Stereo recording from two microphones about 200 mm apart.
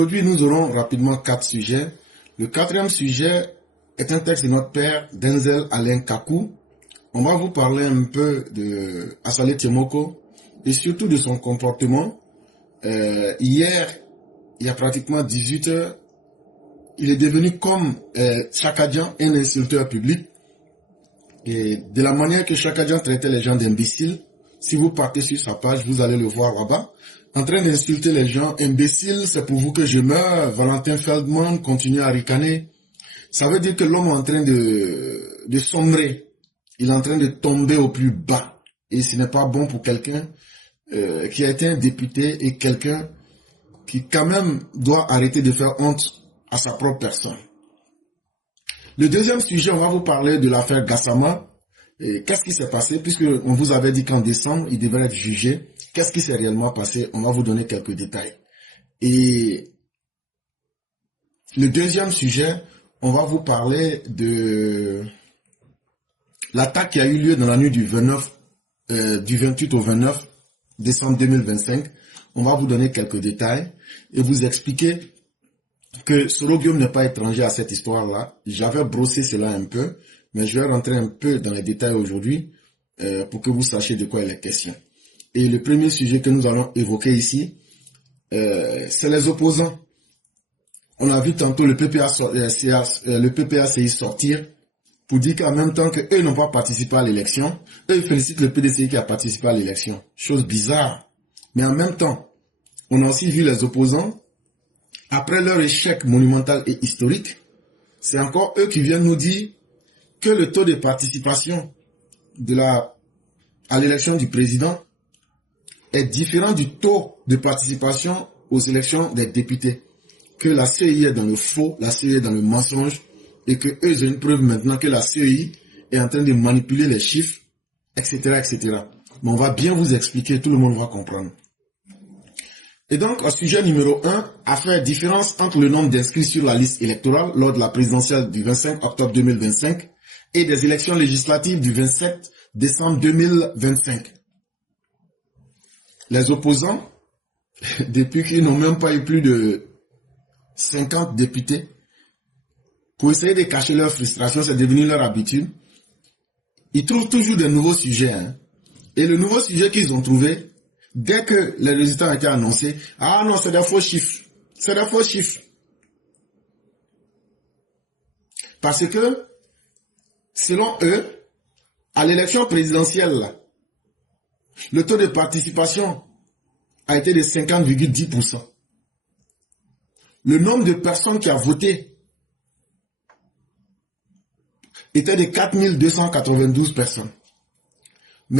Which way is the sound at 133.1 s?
40° left (ahead or behind).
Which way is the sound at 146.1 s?
45° left (ahead or behind).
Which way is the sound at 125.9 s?
45° left (ahead or behind).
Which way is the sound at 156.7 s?
45° left (ahead or behind).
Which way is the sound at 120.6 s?
45° left (ahead or behind).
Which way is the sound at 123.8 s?
45° left (ahead or behind).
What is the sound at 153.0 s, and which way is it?
A man's voice, 40° left (ahead or behind).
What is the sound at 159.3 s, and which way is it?
A man's voice, 50° left (ahead or behind).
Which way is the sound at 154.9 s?
45° left (ahead or behind).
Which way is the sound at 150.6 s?
40° left (ahead or behind).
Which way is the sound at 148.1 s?
45° left (ahead or behind).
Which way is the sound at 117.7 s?
50° left (ahead or behind).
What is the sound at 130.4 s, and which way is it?
Speech, 40° left (ahead or behind).